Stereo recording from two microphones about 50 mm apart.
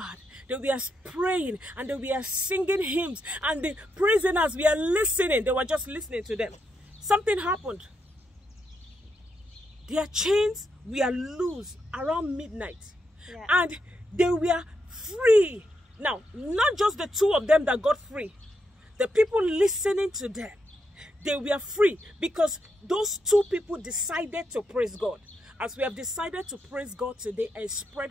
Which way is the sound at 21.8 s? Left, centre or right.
Centre.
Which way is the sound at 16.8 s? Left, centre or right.
Centre.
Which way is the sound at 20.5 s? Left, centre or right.
Centre.